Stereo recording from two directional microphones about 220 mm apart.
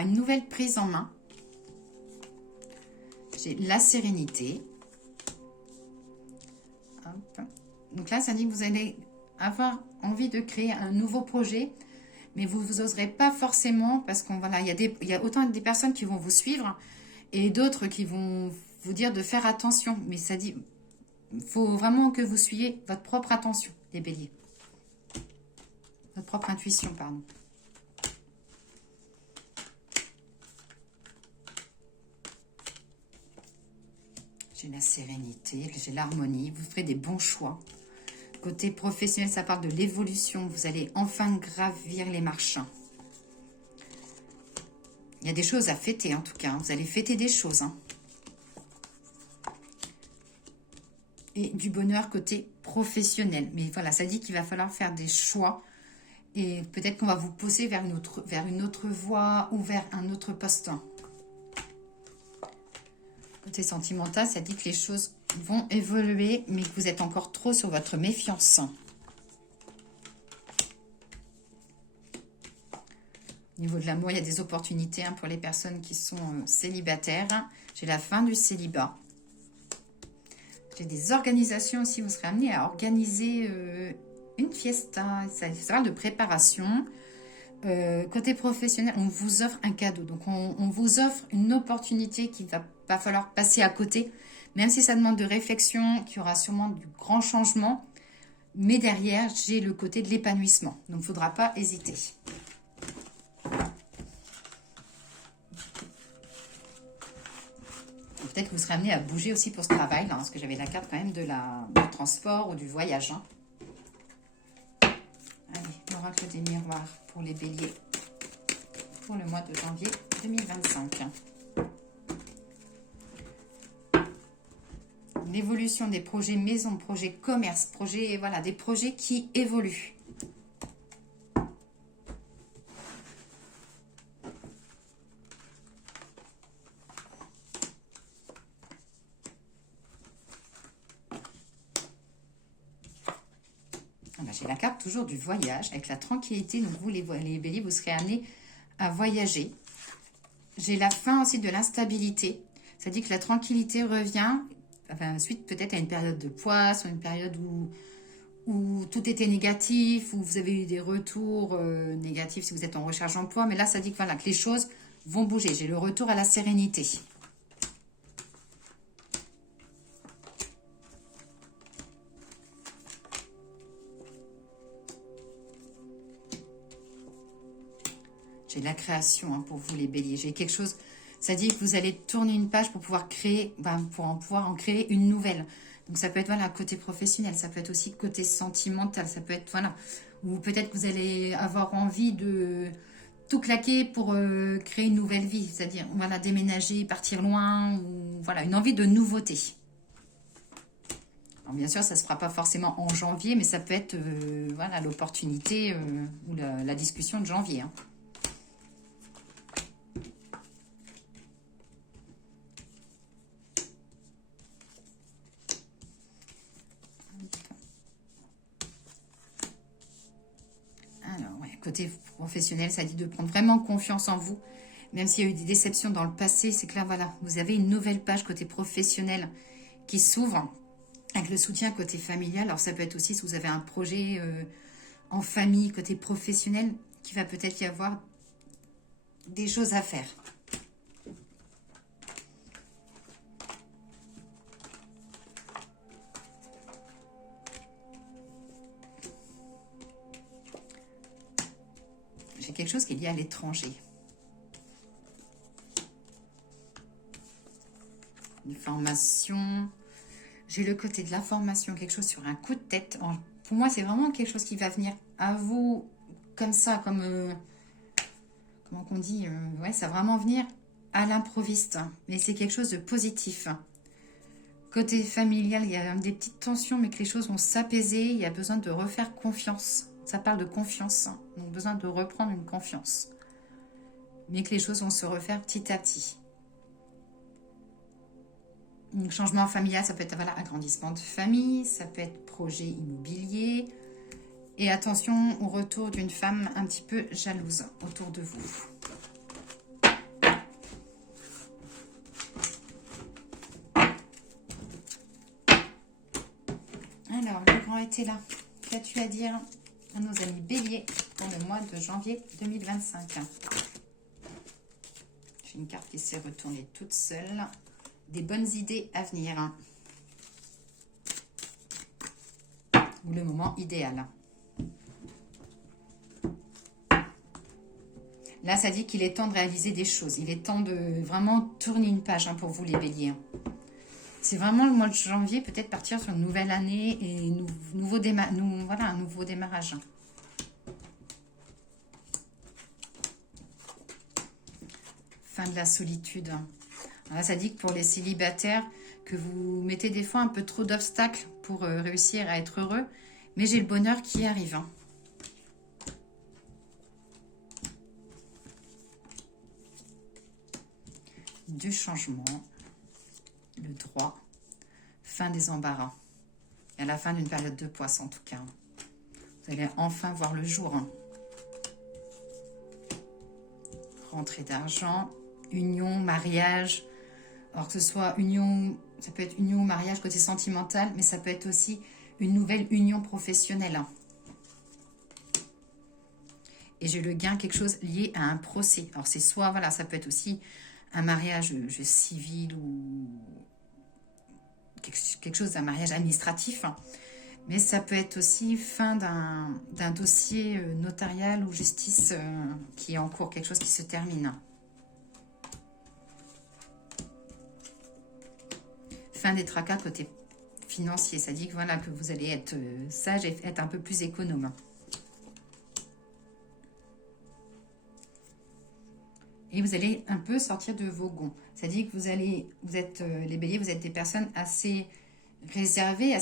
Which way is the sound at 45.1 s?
40° left (ahead or behind).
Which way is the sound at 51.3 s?
40° left (ahead or behind).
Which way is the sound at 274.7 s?
50° left (ahead or behind).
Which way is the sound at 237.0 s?
45° left (ahead or behind).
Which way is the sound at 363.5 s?
45° left (ahead or behind).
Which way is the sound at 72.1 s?
25° left (ahead or behind).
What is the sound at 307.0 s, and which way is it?
Chopping, 45° left (ahead or behind).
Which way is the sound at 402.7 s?
45° left (ahead or behind).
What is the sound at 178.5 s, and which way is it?
A woman's voice, 40° left (ahead or behind).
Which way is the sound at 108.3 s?
45° left (ahead or behind).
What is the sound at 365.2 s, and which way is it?
Speech, 45° left (ahead or behind).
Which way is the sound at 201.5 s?
45° left (ahead or behind).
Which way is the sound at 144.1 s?
40° left (ahead or behind).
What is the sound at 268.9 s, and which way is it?
A woman's voice, 50° left (ahead or behind).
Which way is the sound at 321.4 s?
55° left (ahead or behind).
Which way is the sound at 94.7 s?
45° left (ahead or behind).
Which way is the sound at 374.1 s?
45° left (ahead or behind).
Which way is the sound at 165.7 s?
40° left (ahead or behind).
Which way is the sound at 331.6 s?
45° left (ahead or behind).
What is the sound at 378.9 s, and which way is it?
A woman's voice, 45° left (ahead or behind).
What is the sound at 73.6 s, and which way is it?
A woman's voice, 40° left (ahead or behind).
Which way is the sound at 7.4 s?
40° left (ahead or behind).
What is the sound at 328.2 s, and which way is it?
Speech, 40° left (ahead or behind).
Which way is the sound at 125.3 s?
35° left (ahead or behind).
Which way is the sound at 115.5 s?
40° left (ahead or behind).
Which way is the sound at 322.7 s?
40° left (ahead or behind).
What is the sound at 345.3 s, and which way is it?
Speech, 45° left (ahead or behind).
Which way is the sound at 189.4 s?
50° left (ahead or behind).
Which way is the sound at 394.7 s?
45° left (ahead or behind).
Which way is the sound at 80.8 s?
45° left (ahead or behind).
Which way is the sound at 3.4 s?
40° left (ahead or behind).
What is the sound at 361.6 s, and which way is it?
Speech, 45° left (ahead or behind).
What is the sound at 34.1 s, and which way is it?
Speech, 40° left (ahead or behind).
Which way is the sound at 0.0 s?
40° left (ahead or behind).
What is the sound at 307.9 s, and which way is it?
Speech, 45° left (ahead or behind).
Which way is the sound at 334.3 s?
40° left (ahead or behind).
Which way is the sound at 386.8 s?
45° left (ahead or behind).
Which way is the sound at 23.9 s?
40° left (ahead or behind).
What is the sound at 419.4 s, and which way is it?
Speech, 50° left (ahead or behind).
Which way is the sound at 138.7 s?
20° left (ahead or behind).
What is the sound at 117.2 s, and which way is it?
A woman's voice, 45° left (ahead or behind).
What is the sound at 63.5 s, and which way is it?
Speech, 45° left (ahead or behind).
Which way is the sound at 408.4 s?
40° left (ahead or behind).